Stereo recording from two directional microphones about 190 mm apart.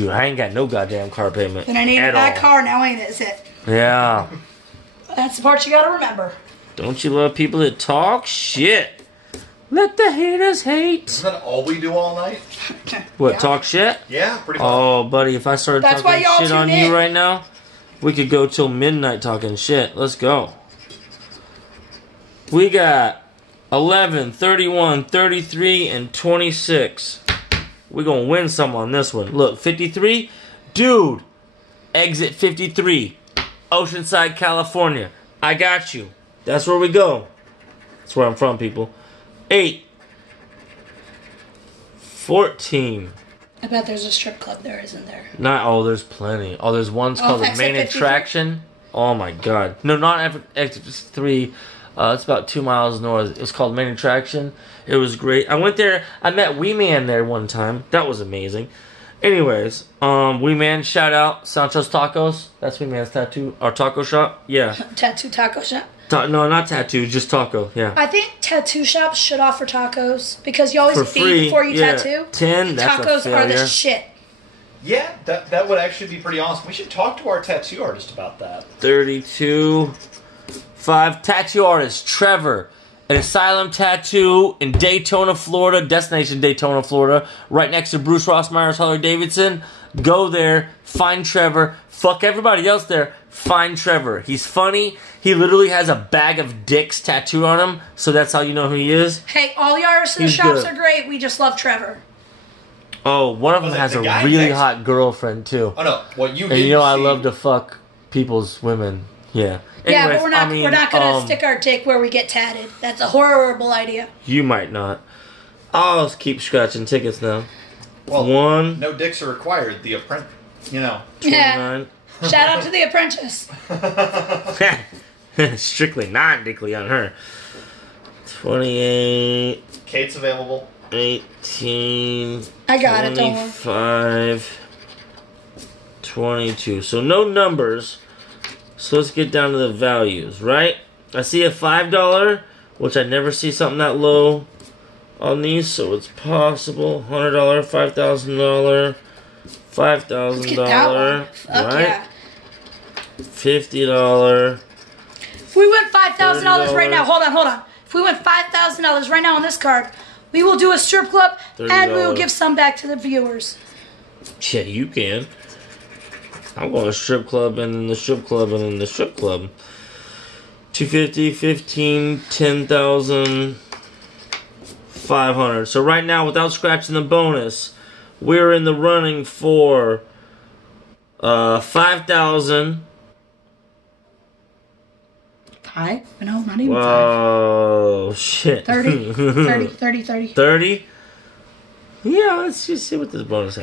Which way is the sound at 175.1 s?
5° left (ahead or behind).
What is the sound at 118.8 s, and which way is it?
Speech, 15° right (ahead or behind).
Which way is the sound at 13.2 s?
10° left (ahead or behind).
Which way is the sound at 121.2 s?
50° right (ahead or behind).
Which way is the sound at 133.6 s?
10° left (ahead or behind).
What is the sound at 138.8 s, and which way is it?
Speech, 10° left (ahead or behind).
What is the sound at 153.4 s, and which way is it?
Speech, 5° left (ahead or behind).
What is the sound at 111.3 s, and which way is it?
A woman's voice, 45° right (ahead or behind).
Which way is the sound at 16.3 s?
20° left (ahead or behind).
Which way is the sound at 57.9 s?
5° left (ahead or behind).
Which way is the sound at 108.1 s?
20° left (ahead or behind).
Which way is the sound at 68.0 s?
45° right (ahead or behind).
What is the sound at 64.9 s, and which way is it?
A woman's voice, 50° right (ahead or behind).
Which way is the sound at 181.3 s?
10° left (ahead or behind).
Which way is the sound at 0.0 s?
15° left (ahead or behind).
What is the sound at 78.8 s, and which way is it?
Speech, 15° left (ahead or behind).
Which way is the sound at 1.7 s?
60° right (ahead or behind).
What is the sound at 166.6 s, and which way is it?
Speech, centre (ahead or behind).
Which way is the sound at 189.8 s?
55° right (ahead or behind).